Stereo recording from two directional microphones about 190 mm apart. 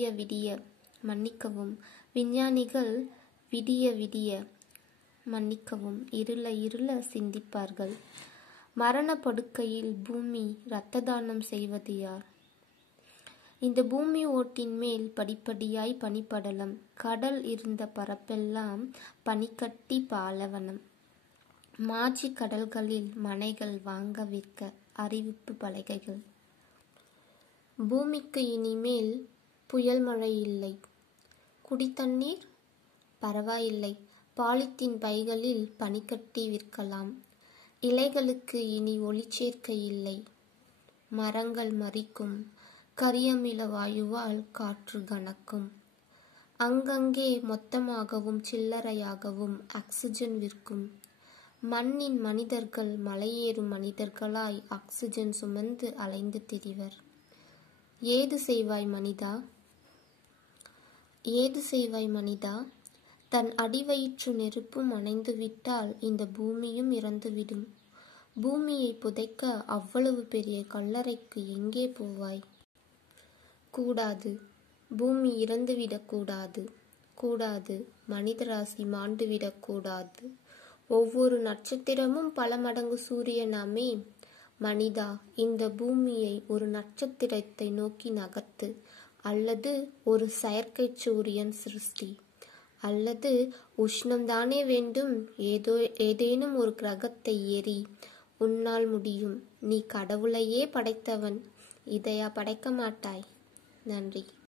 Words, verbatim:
விடிய மன்னிக்கவும். விஞ்ஞானிகள் விடிய விடிய மன்னிக்கவும் இருள இருள சிந்திப்பார்கள். மரண படுக்கையில் பூமி இரத்த தானம் செய்வது யார்? இந்த பூமி ஓட்டின் மேல் படிப்படியாய் பனிப்படலம். கடல் இருந்த பரப்பெல்லாம் பனிக்கட்டி பாலவனம். மாஜி கடல்களில் மனைகள் வாங்க விற்க அறிவிப்பு பலகைகள். பூமிக்கு இனிமேல் புயல் மழை இல்லை. குடித்தண்ணீர் பரவாயில்லை, பாலித்தீன் பைகளில் பனிக்கட்டி விற்கலாம். இலைகளுக்கு இனி ஒளிச்சேர்க்கை இல்லை. மரங்கள் மறிக்கும். கரியமில வாயுவால் காற்று கனக்கும். அங்கங்கே மொத்தமாகவும் சில்லறையாகவும் ஆக்சிஜன் விற்கும். மண்ணின் மனிதர்கள் மலையேறும் மனிதர்களாய் ஆக்சிஜன் சுமந்து அலைந்து திரிவர். ஏது செய்வாய் மனிதா? ஏது செய்வாய் மனிதா? தன் அடிவயிற்று நெருப்பும் அணைந்துவிட்டால் இந்த பூமியும் இறந்துவிடும். பூமியை புதைக்க அவ்வளவு பெரிய கல்லறைக்கு எங்கே போவாய்? கூடாது, பூமி இறந்துவிடக்கூடாது. கூடாது, மனிதராசி மாண்டுவிடக்கூடாது. ஒவ்வொரு நட்சத்திரமும் பல மடங்கு சூரியனாமே. மனிதா, இந்த பூமியை ஒரு நட்சத்திரத்தை நோக்கி நகர்த்து, அல்லது ஒரு செயற்கை சூரியன் சிருஷ்டி, அல்லது உஷ்ணம்தானே வேண்டும், ஏதோ ஏதேனும் ஒரு கிரகத்தை ஏறி. உன்னால் முடியும். நீ கடவுளையே படைத்தவன், இதையா படைக்க மாட்டாய்? நன்றி.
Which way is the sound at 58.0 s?
20° left (ahead or behind).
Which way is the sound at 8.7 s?
10° left (ahead or behind).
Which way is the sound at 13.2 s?
10° left (ahead or behind).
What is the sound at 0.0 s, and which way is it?
A woman's voice, 10° left (ahead or behind).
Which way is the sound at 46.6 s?
20° left (ahead or behind).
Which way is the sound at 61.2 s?
20° left (ahead or behind).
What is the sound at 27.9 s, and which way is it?
Speech, 15° left (ahead or behind).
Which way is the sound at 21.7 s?
10° left (ahead or behind).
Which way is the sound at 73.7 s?
20° left (ahead or behind).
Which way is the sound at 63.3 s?
20° left (ahead or behind).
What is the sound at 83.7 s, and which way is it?
A woman's voice, 15° left (ahead or behind).